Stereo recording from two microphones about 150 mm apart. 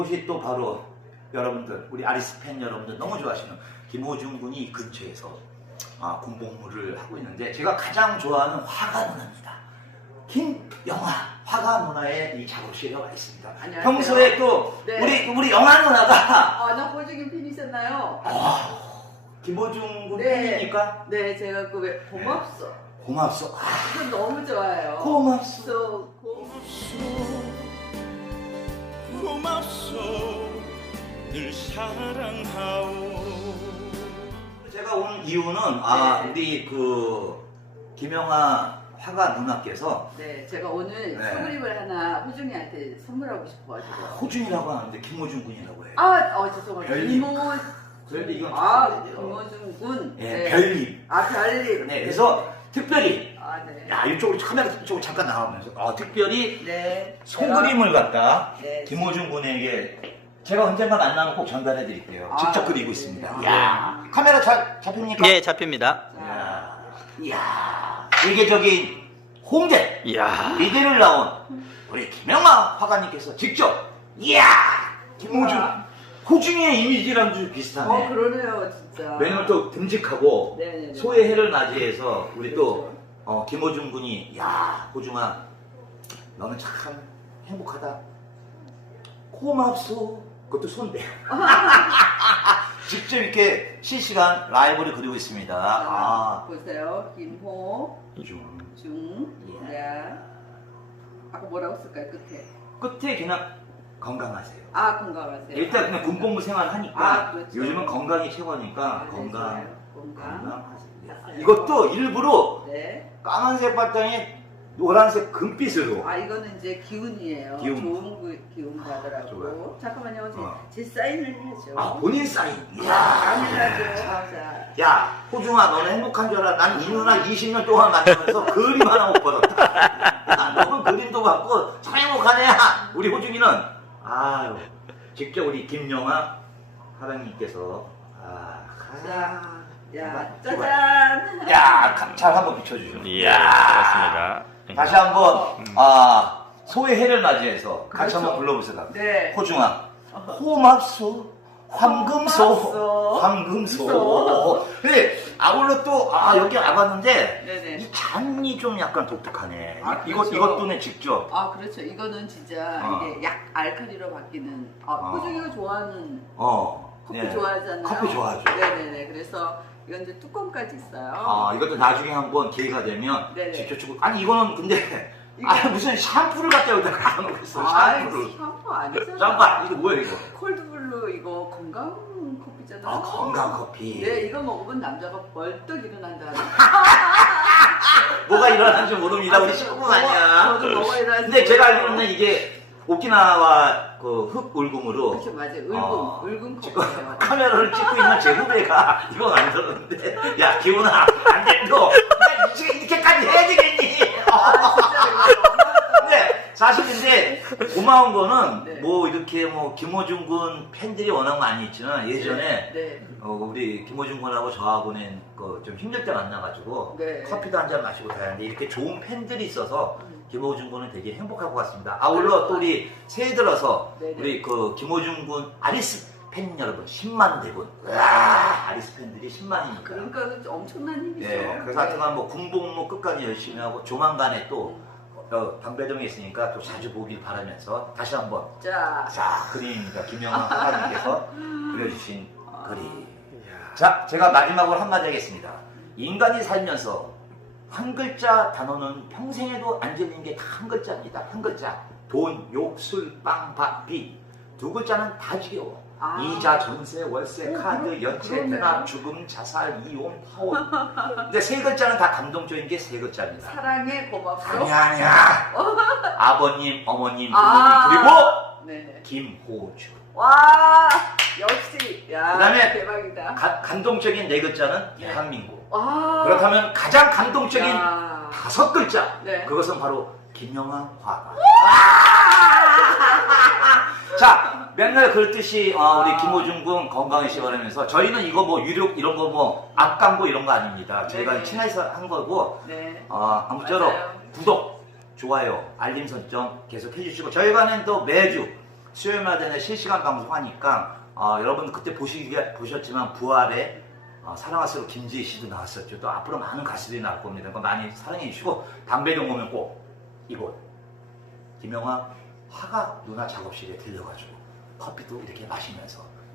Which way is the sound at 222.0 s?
25° right (ahead or behind).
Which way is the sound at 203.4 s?
20° right (ahead or behind).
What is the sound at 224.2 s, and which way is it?
Speech, 20° right (ahead or behind).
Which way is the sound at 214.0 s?
20° right (ahead or behind).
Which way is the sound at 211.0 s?
15° right (ahead or behind).